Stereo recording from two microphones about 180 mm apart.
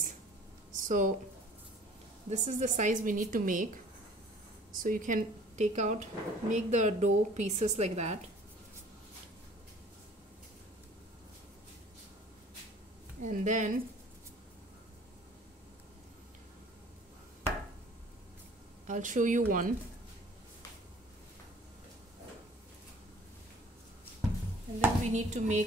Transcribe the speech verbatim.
So this is the size we need to make. So you can take out, make the dough pieces like that, and then I'll show you one. And then we need to make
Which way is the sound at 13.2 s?
45° right (ahead or behind).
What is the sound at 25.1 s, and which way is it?
Speech, 40° right (ahead or behind).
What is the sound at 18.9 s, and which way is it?
Speech, 45° right (ahead or behind).